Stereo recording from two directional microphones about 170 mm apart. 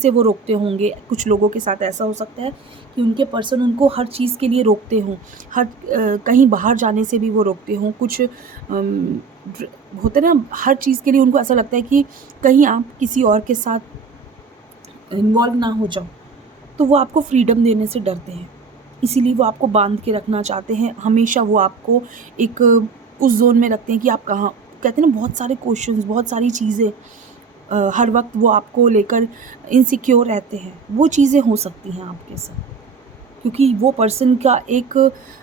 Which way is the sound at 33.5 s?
35° right (ahead or behind).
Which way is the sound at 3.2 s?
30° right (ahead or behind).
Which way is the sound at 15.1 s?
25° right (ahead or behind).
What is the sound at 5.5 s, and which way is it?
Speech, 50° right (ahead or behind).